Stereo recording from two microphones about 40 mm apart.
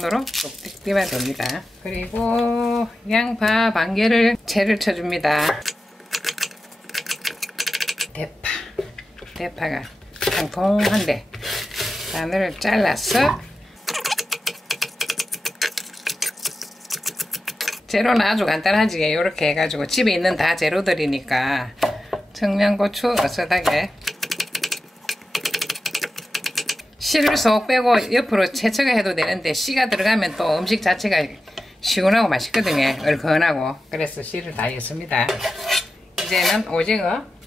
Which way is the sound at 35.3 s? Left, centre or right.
Centre.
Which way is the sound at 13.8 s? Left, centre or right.
Centre.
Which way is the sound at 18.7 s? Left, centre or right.
Centre.